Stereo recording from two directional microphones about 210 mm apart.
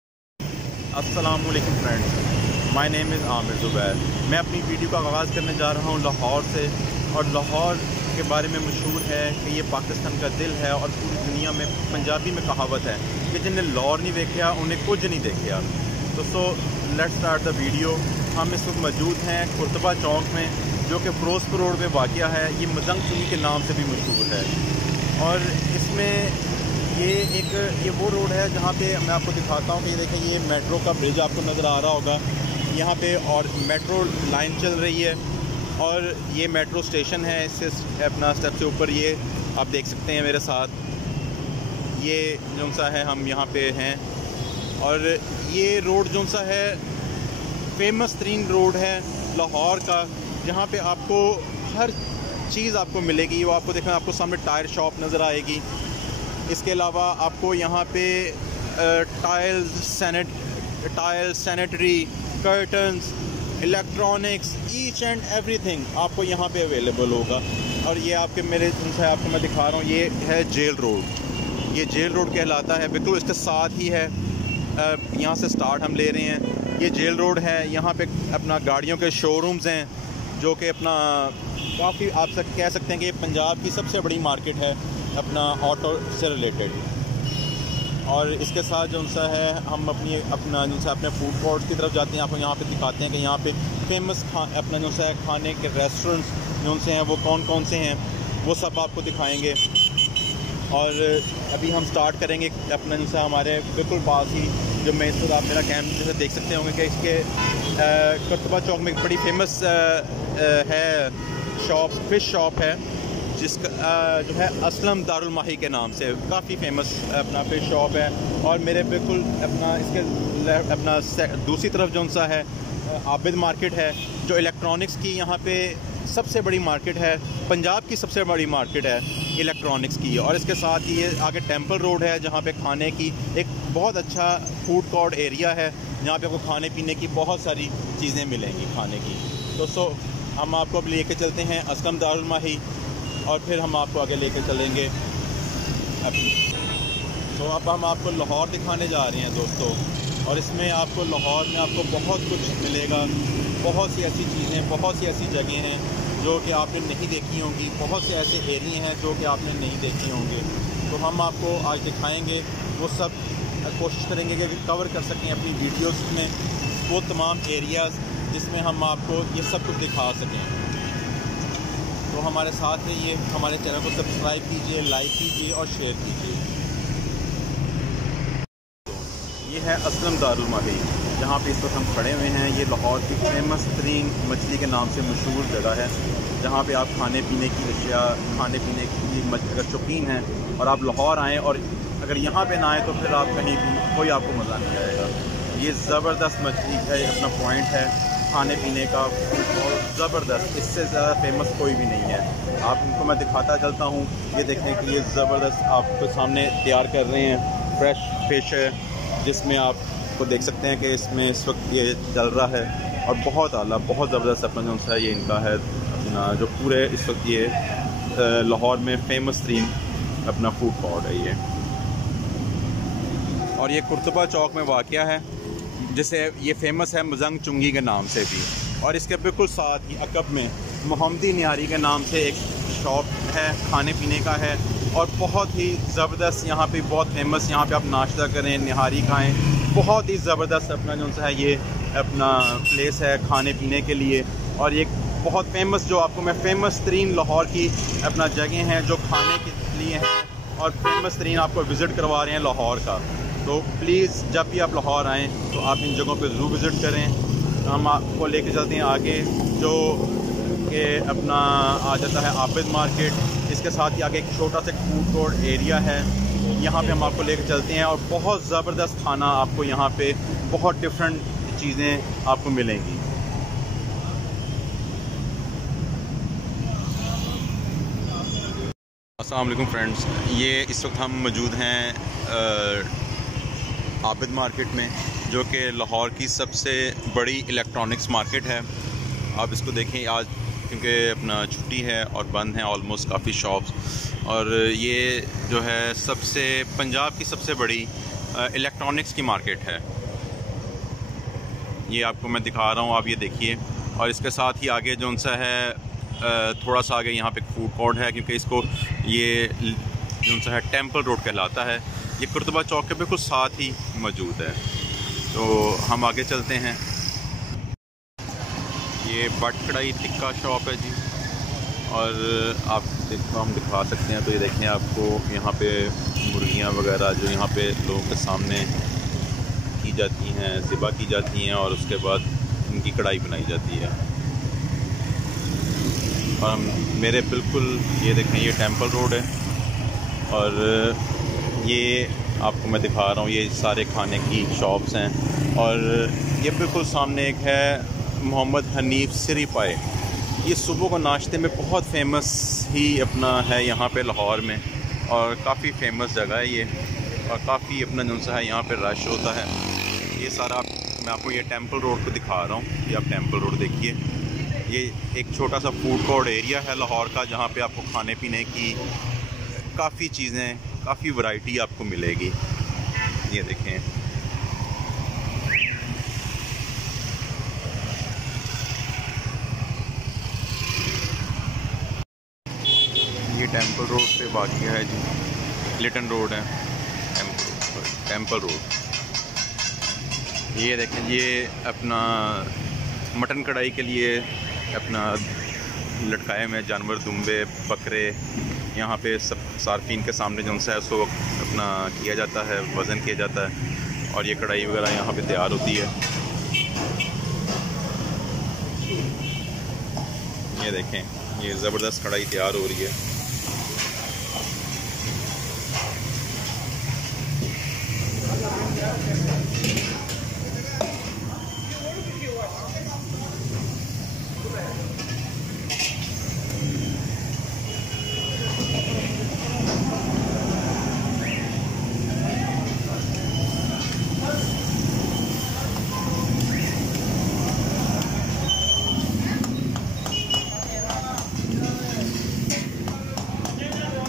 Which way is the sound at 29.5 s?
20° left (ahead or behind).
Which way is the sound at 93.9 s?
25° left (ahead or behind).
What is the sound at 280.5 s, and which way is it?
Speech, centre (ahead or behind).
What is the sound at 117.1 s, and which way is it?
Speech, 40° left (ahead or behind).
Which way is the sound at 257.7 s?
5° right (ahead or behind).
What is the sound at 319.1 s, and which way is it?
Speech, 5° left (ahead or behind).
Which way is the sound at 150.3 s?
30° left (ahead or behind).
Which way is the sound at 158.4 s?
25° left (ahead or behind).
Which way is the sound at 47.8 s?
50° left (ahead or behind).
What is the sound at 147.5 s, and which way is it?
Speech, 25° left (ahead or behind).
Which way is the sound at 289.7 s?
10° left (ahead or behind).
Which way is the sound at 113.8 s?
45° left (ahead or behind).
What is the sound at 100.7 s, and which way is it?
Speech, 35° left (ahead or behind).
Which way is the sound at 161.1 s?
25° left (ahead or behind).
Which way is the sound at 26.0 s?
10° left (ahead or behind).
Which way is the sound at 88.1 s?
25° left (ahead or behind).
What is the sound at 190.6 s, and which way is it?
Speech, 10° left (ahead or behind).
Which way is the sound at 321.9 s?
5° left (ahead or behind).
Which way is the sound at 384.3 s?
10° left (ahead or behind).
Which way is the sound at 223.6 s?
50° left (ahead or behind).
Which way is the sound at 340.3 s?
5° right (ahead or behind).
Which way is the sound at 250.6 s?
5° right (ahead or behind).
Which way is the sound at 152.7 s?
30° left (ahead or behind).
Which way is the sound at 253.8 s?
5° right (ahead or behind).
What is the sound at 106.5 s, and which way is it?
Speech, 45° left (ahead or behind).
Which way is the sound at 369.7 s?
5° right (ahead or behind).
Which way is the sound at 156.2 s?
25° left (ahead or behind).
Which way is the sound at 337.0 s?
Centre (ahead or behind).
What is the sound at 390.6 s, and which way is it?
Speech, 5° left (ahead or behind).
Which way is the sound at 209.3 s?
30° left (ahead or behind).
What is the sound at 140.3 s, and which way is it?
Speech, 30° left (ahead or behind).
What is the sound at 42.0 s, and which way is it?
Speech, 50° left (ahead or behind).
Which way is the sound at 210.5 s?
20° left (ahead or behind).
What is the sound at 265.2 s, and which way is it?
Speech, 5° right (ahead or behind).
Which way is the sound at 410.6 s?
Centre (ahead or behind).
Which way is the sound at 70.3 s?
50° left (ahead or behind).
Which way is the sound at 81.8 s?
40° left (ahead or behind).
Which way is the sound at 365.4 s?
5° right (ahead or behind).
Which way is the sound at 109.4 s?
45° left (ahead or behind).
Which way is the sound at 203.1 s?
15° left (ahead or behind).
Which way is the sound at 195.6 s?
10° left (ahead or behind).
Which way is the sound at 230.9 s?
15° left (ahead or behind).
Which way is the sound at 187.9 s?
10° left (ahead or behind).